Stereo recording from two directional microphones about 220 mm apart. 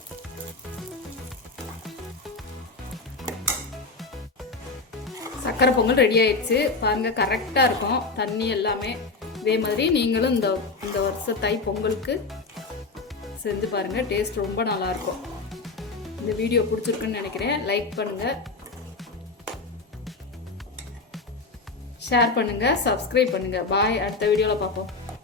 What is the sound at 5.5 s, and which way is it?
A woman's voice, 50° left (ahead or behind).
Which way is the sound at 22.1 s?
50° left (ahead or behind).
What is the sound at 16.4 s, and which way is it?
A woman's voice, 50° left (ahead or behind).